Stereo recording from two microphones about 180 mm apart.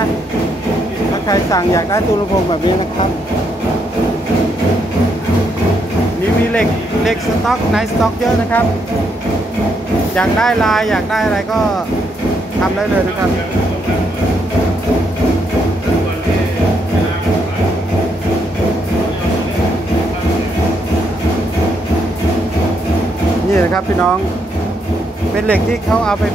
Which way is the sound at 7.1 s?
Centre (ahead or behind).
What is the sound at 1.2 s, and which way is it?
Speech, 20° left (ahead or behind).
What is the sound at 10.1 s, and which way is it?
Speech, centre (ahead or behind).